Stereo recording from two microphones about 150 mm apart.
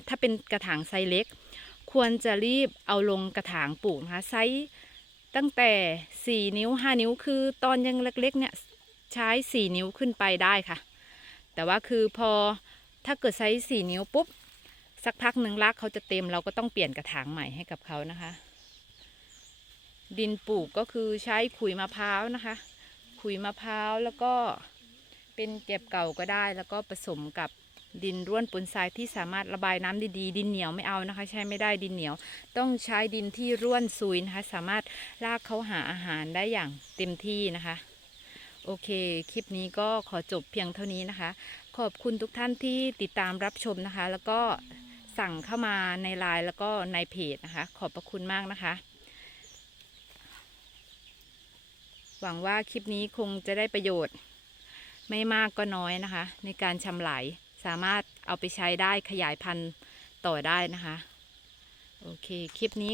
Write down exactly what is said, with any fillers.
ถ้าเป็นกระถางไซส์เล็กควรจะรีบเอาลงกระถางปลูกนะคะไซส์ตั้งแต่สี่นิ้วห้านิ้วคือตอนยังเล็กๆเนี่ยใช้สี่นิ้วขึ้นไปได้ค่ะแต่ว่าคือพอถ้าเกิดไซส์สี่นิ้วปุ๊บสักพักหนึ่งรากเขาจะเต็มเราก็ต้องเปลี่ยนกระถางใหม่ให้กับเขานะคะดินปลูกก็คือใช้ขุยมะพร้าวนะคะขุยมะพร้าวแล้วก็เป็นเก็บเก่าก็ได้แล้วก็ผสมกับดินร่วนปูนทรายที่สามารถระบายน้ำดีๆดินเหนียวไม่เอานะคะใช้ไม่ได้ดินเหนียวต้องใช้ดินที่ร่วนซุยนะคะสามารถรากเขาหาอาหารได้อย่างเต็มที่นะคะโอเคคลิปนี้ก็ขอจบเพียงเท่านี้นะคะขอบคุณทุกท่านที่ติดตามรับชมนะคะแล้วก็สั่งเข้ามาในไลน์แล้วก็ในเพจนะคะขอบพระคุณมากนะคะหวังว่าคลิปนี้คงจะได้ประโยชน์ไม่มากก็น้อยนะคะในการชำไหลสามารถเอาไปใช้ได้ขยายพันธุ์ต่อได้นะคะโอเคคลิปนี้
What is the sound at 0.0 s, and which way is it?
A woman's voice, 5° left (ahead or behind).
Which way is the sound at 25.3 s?
20° left (ahead or behind).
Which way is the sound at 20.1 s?
5° left (ahead or behind).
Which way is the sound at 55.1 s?
10° left (ahead or behind).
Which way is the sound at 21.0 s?
5° left (ahead or behind).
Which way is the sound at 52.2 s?
15° left (ahead or behind).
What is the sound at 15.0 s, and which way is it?
Speech, 5° left (ahead or behind).